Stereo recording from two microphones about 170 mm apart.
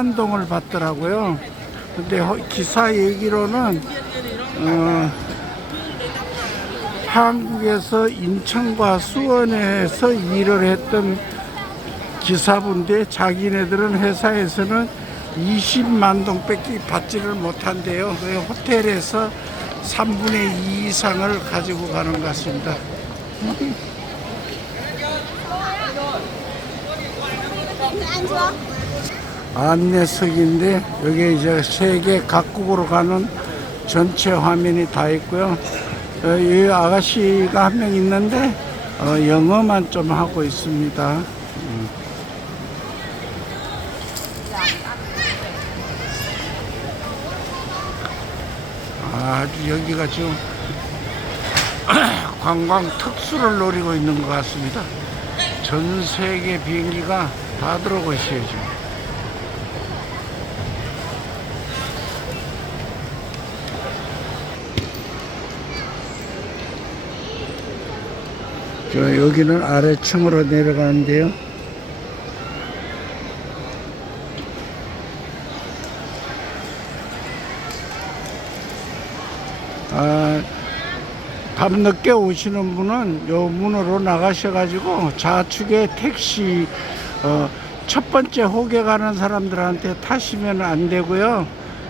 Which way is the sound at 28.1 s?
5° left (ahead or behind).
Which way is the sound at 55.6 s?
10° left (ahead or behind).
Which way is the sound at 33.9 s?
15° left (ahead or behind).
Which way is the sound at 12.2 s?
15° left (ahead or behind).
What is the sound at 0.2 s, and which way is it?
Speech, 10° left (ahead or behind).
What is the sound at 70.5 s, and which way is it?
Speech, 25° right (ahead or behind).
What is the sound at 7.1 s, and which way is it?
Speech, 10° left (ahead or behind).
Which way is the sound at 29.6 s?
15° left (ahead or behind).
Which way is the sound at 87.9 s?
5° right (ahead or behind).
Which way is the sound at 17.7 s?
5° left (ahead or behind).